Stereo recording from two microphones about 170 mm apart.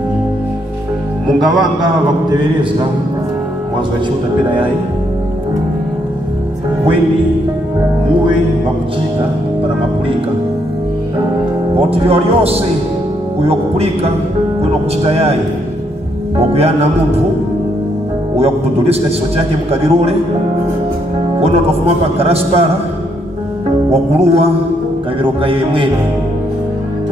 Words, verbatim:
Mungawanga wakutevereza mwanzo wa chiuta pera yai kweni muwe wakuchita para mapulika oti vyoliose uyo kupulika kweno kuchita yai wakuyana muntu uyo kutudulisa chiso chake mkabirule kweno tofuma pa karaspara wakuluwa kabiro kaye mwene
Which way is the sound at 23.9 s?
35° right (ahead or behind).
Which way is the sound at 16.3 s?
35° right (ahead or behind).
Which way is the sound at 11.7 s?
35° right (ahead or behind).